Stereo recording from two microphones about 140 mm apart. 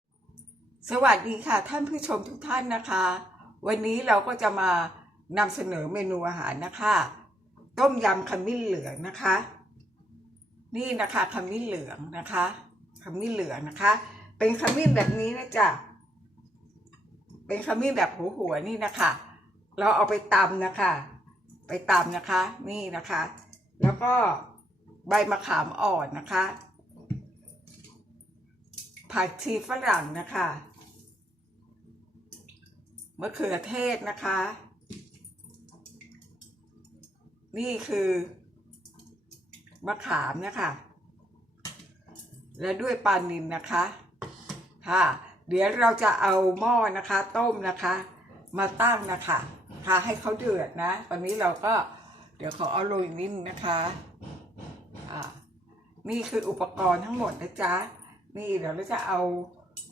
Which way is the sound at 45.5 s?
5° right (ahead or behind).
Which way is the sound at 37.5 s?
5° right (ahead or behind).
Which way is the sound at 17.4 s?
10° left (ahead or behind).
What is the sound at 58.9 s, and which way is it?
A woman's voice, centre (ahead or behind).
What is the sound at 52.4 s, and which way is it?
A woman's voice, 40° right (ahead or behind).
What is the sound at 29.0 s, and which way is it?
A woman's voice, 5° right (ahead or behind).